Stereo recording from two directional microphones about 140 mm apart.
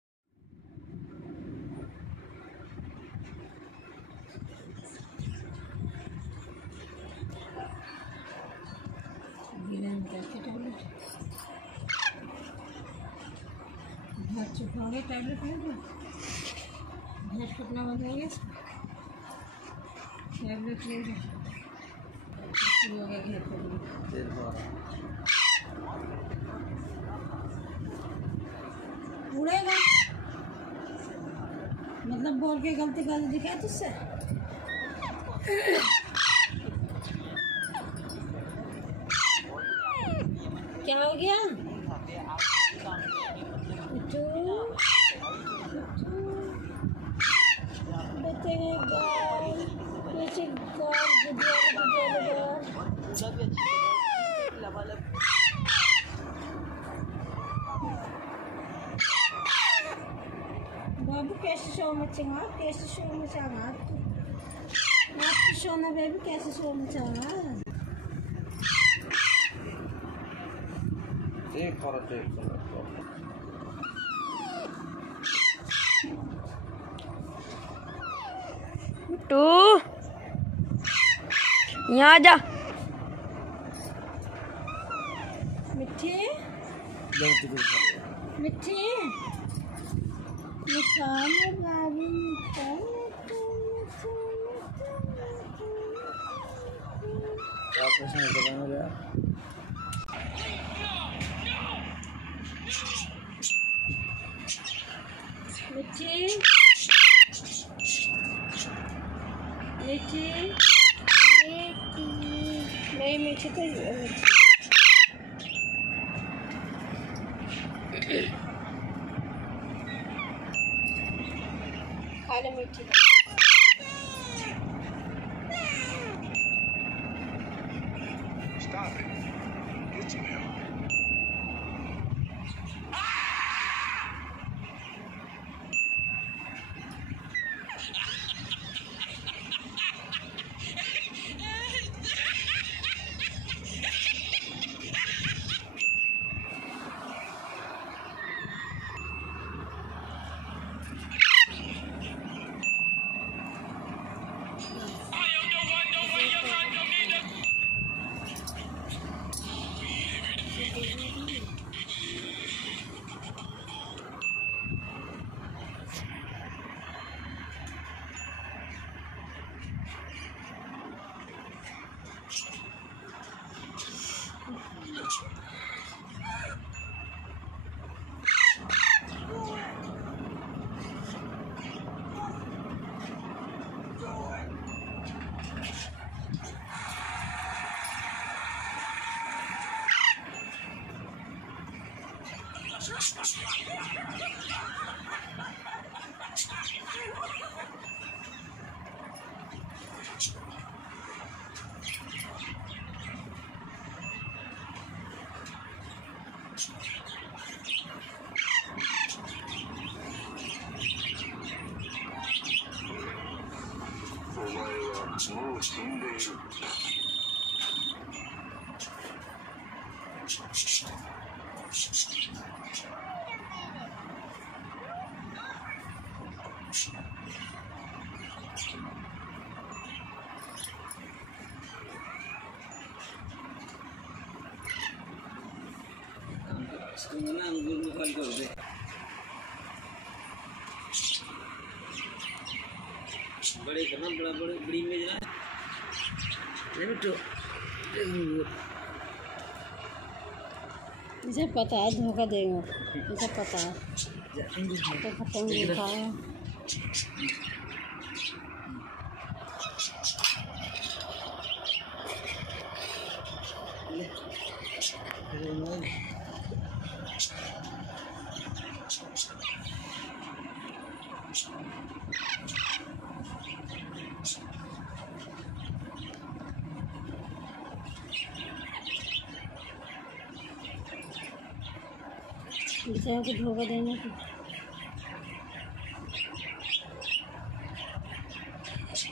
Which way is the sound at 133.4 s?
15° left (ahead or behind).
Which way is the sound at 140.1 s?
15° left (ahead or behind).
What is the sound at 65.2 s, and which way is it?
Crow, 60° left (ahead or behind).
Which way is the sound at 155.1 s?
10° left (ahead or behind).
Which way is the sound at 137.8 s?
15° left (ahead or behind).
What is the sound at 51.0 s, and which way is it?
Crow, 20° left (ahead or behind).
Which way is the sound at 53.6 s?
65° left (ahead or behind).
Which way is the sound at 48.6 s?
50° left (ahead or behind).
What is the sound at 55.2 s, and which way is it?
Squawk, 15° left (ahead or behind).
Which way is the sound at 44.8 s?
30° left (ahead or behind).